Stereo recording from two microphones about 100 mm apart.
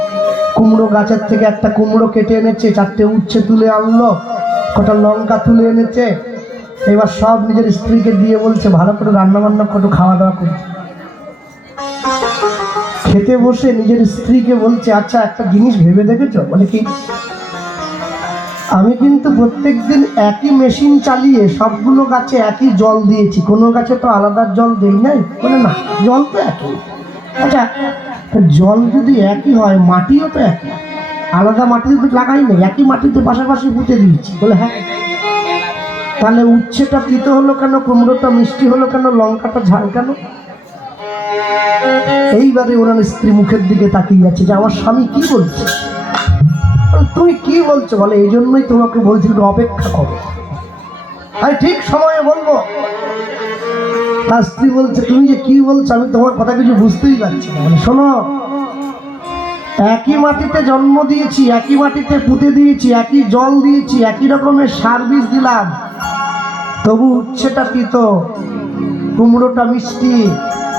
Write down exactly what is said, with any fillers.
কুমড়ো গাছের থেকে একটা কুমড়ো কেটে এনেছে, চারটে উচ্ছে তুলে আনলো, কটা লঙ্কা তুলে এনেছে। এবার সব নিজের স্ত্রীকে দিয়ে বলছে ভালো করে রান্না বান্না কত খাওয়া দাওয়া করে। খেতে বসে নিজের স্ত্রীকে বলছে আচ্ছা একটা জিনিস ভেবে দেখেছ? বলে কি? আমি কিন্তু প্রত্যেক দিন একই মেশিন চালিয়ে সবগুলো গাছে একই জল দিয়েছি, কোনো গাছে তো আলাদা জল দেই নাই। বলে না, জল তো একই। আচ্ছা জল যদি একই হয় মাটিও তো একই, আলাদা মাটিতে তো লাগাই নাই, একই মাটিতে পাশাপাশি পুঁতে দিয়েছি। বলে হ্যাঁ। তাহলে উচ্ছেটা তিতো হলো কেন, কুমড়োটা মিষ্টি হলো কেন, লঙ্কাটা ঝাল কেন? এইবারে ওনার স্ত্রী মুখের দিকে তাকিয়ে আছে যে আমার স্বামী কি বলছে। তুমি কি বলছো? বলে এই জন্যই তোমাকে বলছি একটু অপেক্ষা করো, আমি ঠিক সময়ে বলবো। তার স্ত্রী বলছে তুমি যে কি বলছো আমি তোমার কথা কিছু বুঝতেই পারছি না। মানে শোনো, একই মাটিতে জন্ম দিয়েছি, একই মাটিতে পুঁতে দিয়েছি, একই জল দিয়েছি, একই রকমের সার বীজ দিলাম, তবু উচ্ছেটা তিতো, কুমড়োটা মিষ্টি,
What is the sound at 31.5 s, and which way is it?
Speech, 25° left (ahead or behind).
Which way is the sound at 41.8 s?
15° left (ahead or behind).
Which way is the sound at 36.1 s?
15° left (ahead or behind).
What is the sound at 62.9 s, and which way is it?
A man's voice, 15° left (ahead or behind).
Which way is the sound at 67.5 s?
20° left (ahead or behind).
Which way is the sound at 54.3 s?
15° left (ahead or behind).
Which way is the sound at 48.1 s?
15° left (ahead or behind).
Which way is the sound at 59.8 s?
15° left (ahead or behind).